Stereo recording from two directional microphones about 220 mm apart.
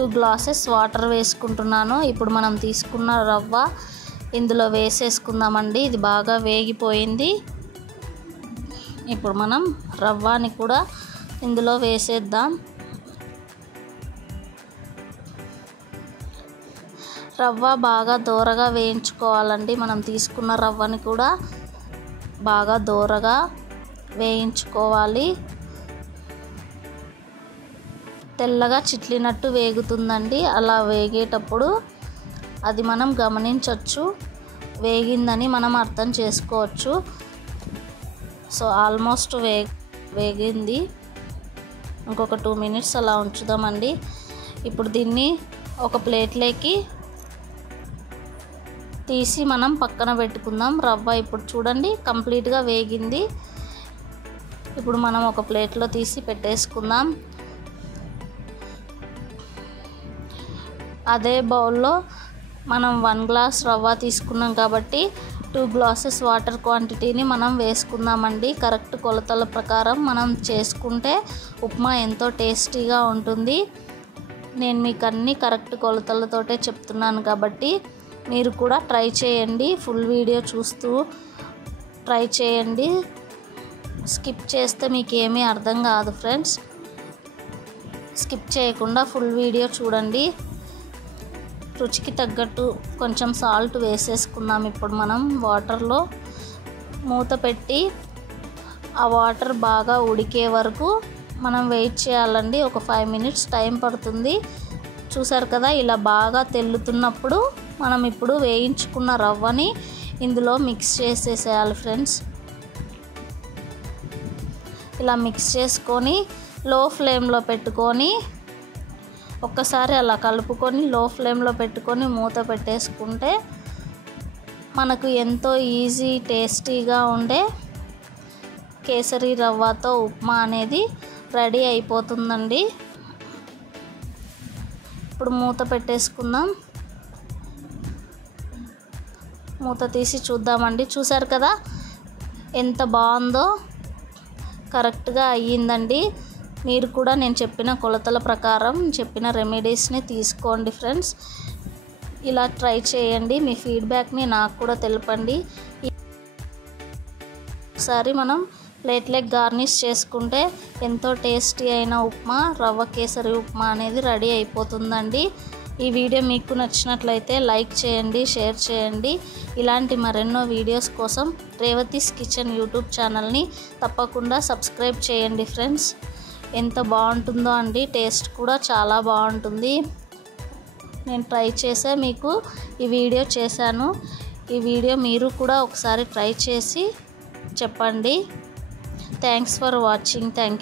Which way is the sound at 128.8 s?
15° right (ahead or behind).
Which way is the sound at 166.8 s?
20° right (ahead or behind).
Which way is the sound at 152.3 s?
15° right (ahead or behind).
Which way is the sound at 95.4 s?
15° right (ahead or behind).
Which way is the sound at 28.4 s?
15° right (ahead or behind).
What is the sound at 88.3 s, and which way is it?
A woman's voice, 15° right (ahead or behind).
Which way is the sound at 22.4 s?
20° right (ahead or behind).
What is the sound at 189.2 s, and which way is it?
A woman's voice, 20° right (ahead or behind).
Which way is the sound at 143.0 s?
15° right (ahead or behind).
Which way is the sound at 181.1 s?
15° right (ahead or behind).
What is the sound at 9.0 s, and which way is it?
A woman's voice, 20° right (ahead or behind).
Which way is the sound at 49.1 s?
15° right (ahead or behind).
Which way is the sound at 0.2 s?
15° right (ahead or behind).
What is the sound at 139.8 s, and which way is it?
Speech, 15° right (ahead or behind).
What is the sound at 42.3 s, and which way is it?
A woman's voice, 15° right (ahead or behind).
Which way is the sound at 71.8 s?
15° right (ahead or behind).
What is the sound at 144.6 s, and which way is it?
A woman's voice, 15° right (ahead or behind).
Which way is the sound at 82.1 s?
15° right (ahead or behind).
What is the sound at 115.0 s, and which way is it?
A woman's voice, 15° right (ahead or behind).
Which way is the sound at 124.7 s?
15° right (ahead or behind).